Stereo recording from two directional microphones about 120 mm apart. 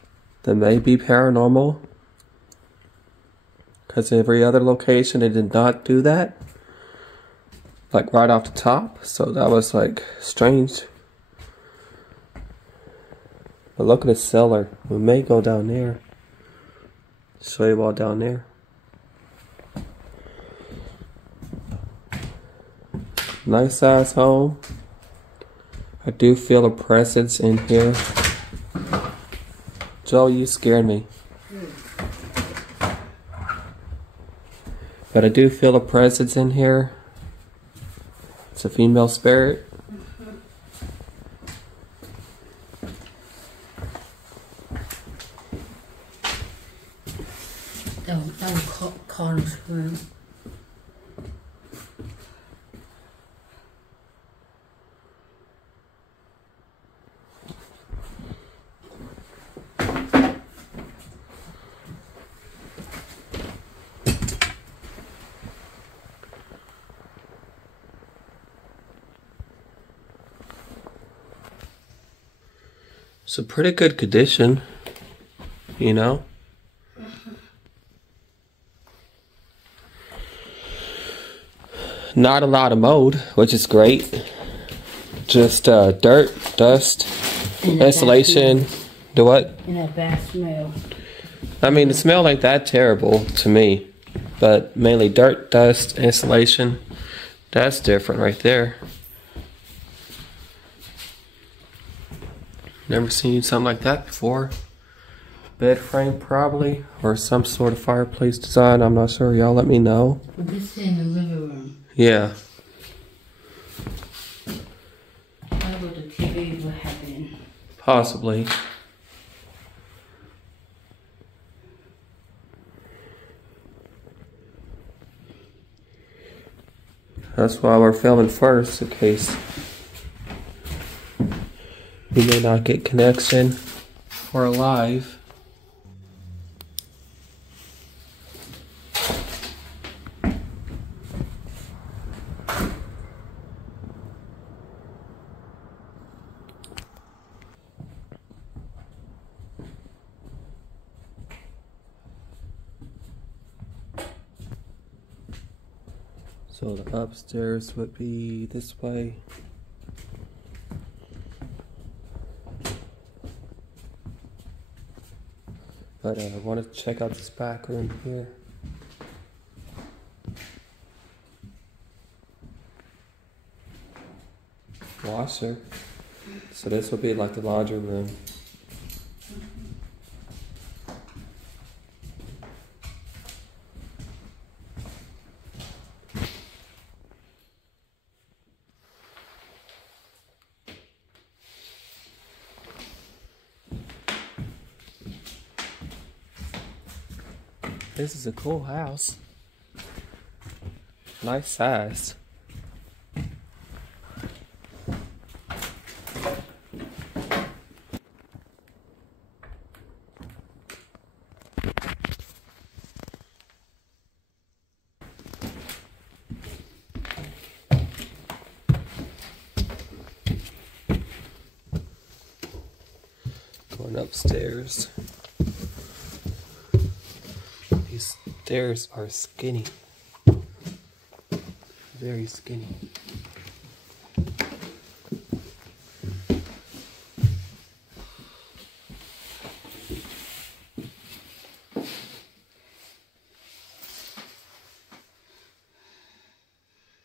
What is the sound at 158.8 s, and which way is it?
Speech, 65° right (ahead or behind).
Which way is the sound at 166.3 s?
40° right (ahead or behind).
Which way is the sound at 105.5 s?
10° right (ahead or behind).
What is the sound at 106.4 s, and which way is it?
Speech, 25° right (ahead or behind).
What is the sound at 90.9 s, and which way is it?
Speech, 15° right (ahead or behind).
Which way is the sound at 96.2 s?
25° right (ahead or behind).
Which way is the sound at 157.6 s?
20° right (ahead or behind).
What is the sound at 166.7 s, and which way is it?
Speech, 50° right (ahead or behind).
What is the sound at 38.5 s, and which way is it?
Speech, 40° right (ahead or behind).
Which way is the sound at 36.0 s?
45° right (ahead or behind).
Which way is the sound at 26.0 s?
55° right (ahead or behind).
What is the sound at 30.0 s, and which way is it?
Speech, 40° right (ahead or behind).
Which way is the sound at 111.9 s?
Centre (ahead or behind).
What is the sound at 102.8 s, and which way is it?
Speech, 20° right (ahead or behind).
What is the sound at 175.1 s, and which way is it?
Speech, 55° right (ahead or behind).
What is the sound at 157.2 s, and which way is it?
Speech, 35° right (ahead or behind).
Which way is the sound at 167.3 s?
30° right (ahead or behind).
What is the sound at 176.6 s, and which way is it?
Speech, 40° right (ahead or behind).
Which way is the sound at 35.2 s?
90° right.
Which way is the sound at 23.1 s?
35° right (ahead or behind).